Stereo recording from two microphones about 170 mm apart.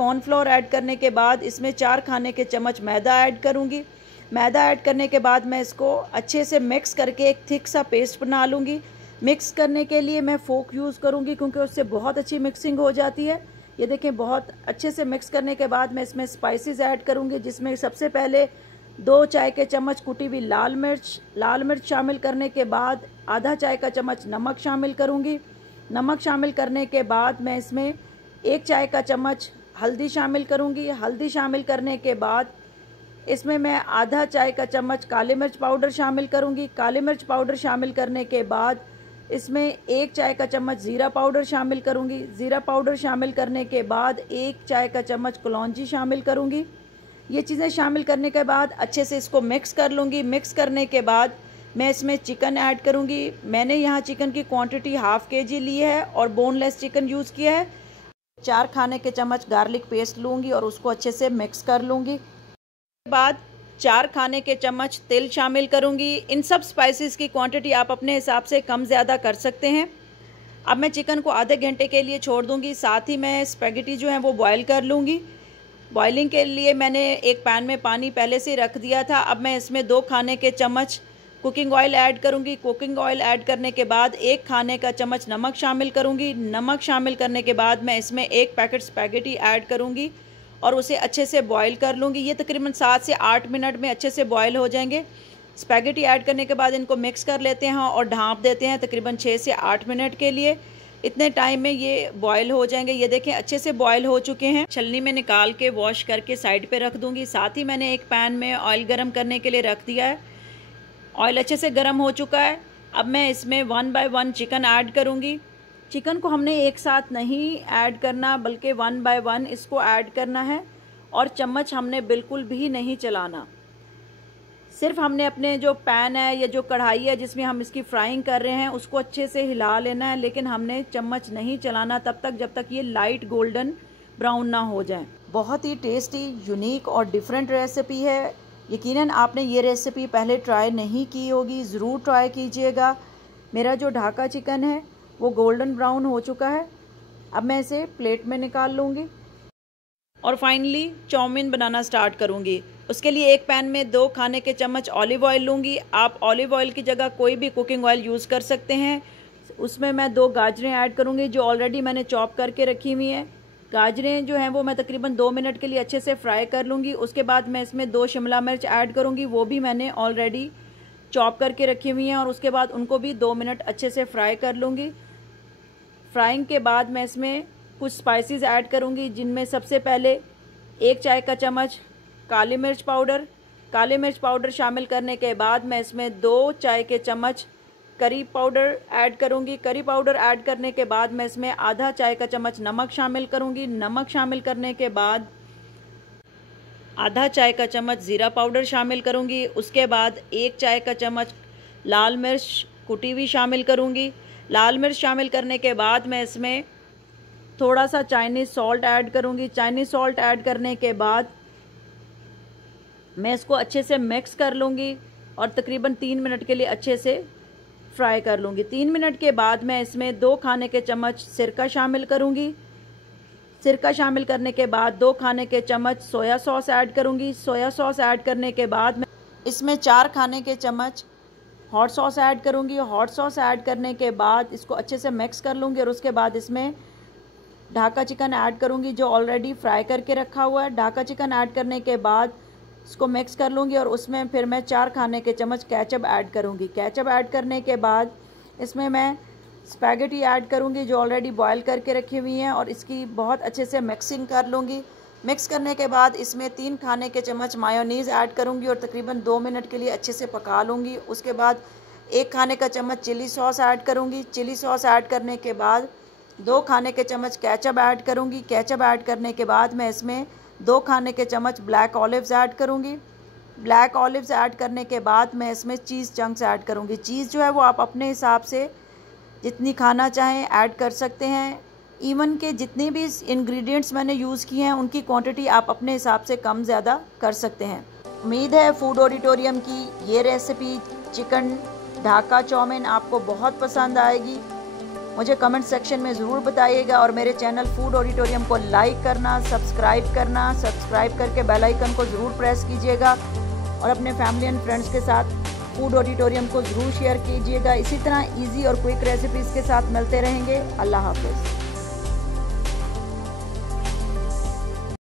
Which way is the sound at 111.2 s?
15° left (ahead or behind).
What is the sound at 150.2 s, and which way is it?
A woman's voice, 20° left (ahead or behind).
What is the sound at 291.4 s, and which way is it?
Music, centre (ahead or behind).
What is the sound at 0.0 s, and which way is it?
Speech, 15° left (ahead or behind).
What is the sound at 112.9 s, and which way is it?
A woman's voice, 20° left (ahead or behind).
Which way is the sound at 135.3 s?
15° left (ahead or behind).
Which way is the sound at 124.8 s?
15° left (ahead or behind).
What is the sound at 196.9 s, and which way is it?
Speech, 25° left (ahead or behind).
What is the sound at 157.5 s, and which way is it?
A woman's voice, 15° left (ahead or behind).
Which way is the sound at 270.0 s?
15° left (ahead or behind).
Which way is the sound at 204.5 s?
20° left (ahead or behind).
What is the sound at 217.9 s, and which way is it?
A woman's voice, 15° left (ahead or behind).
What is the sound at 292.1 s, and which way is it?
Speech, 20° left (ahead or behind).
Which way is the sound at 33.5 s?
20° left (ahead or behind).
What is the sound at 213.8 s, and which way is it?
A woman's voice, 10° left (ahead or behind).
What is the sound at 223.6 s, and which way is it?
A woman's voice, 15° left (ahead or behind).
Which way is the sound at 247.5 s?
20° left (ahead or behind).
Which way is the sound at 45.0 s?
20° left (ahead or behind).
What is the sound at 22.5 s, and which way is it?
A woman's voice, 20° left (ahead or behind).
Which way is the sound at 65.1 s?
15° left (ahead or behind).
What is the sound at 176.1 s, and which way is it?
Speech, 15° left (ahead or behind).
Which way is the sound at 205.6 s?
10° left (ahead or behind).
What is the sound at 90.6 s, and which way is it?
A woman's voice, 15° left (ahead or behind).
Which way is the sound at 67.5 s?
15° left (ahead or behind).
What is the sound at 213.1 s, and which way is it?
Speech, 20° left (ahead or behind).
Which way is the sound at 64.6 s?
5° left (ahead or behind).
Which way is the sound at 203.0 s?
25° right (ahead or behind).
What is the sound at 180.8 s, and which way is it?
Speech, 10° left (ahead or behind).